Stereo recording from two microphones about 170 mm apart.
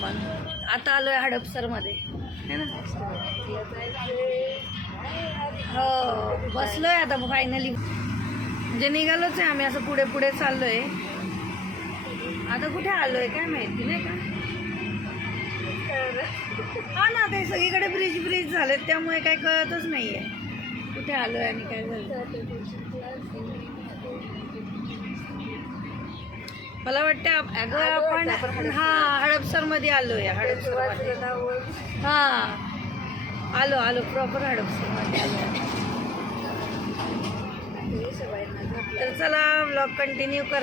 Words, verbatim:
आता आलोय हडपसर मध्ये है ना. हो बसलोय आता फायनली, म्हणजे निघालोच आहे आम्ही, असं पुढे पुढे चाललोय. आता कुठे आलोय काय माहिती नाही का. हा ना, ते सगळीकडे ब्रिज ब्रिज झालेत त्यामुळे काही कळतच नाहीये कुठे आलोय आणि काय झालं. मला वाटतं अगं आपण हा हडपसरमध्ये आलोय. हडपसर हां आलो आलो प्रॉपर हडपसरमध्ये आलो. तर चला ब्लॉग कंटिन्यू करा.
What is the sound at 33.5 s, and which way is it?
A man's voice, 25° right (ahead or behind).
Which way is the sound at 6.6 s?
20° right (ahead or behind).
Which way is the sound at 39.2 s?
15° right (ahead or behind).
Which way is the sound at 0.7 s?
30° right (ahead or behind).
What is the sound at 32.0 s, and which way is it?
A man's voice, 20° right (ahead or behind).